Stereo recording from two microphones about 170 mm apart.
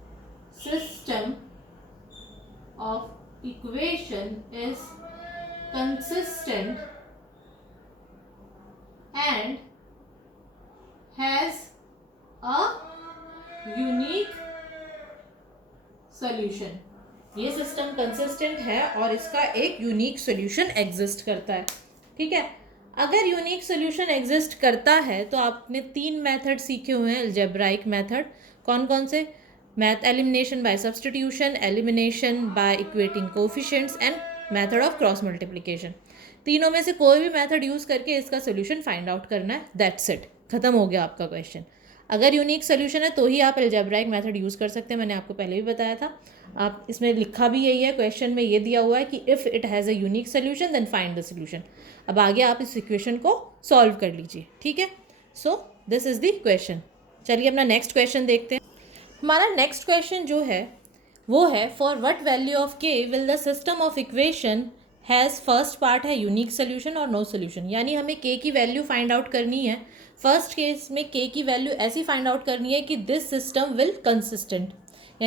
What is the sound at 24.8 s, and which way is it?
A woman's voice, 65° right (ahead or behind).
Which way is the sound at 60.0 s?
35° right (ahead or behind).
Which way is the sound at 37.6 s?
65° right (ahead or behind).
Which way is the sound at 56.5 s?
50° right (ahead or behind).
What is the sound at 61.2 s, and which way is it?
A woman's voice, 35° right (ahead or behind).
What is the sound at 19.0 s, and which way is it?
A woman's voice, 65° right (ahead or behind).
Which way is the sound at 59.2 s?
20° right (ahead or behind).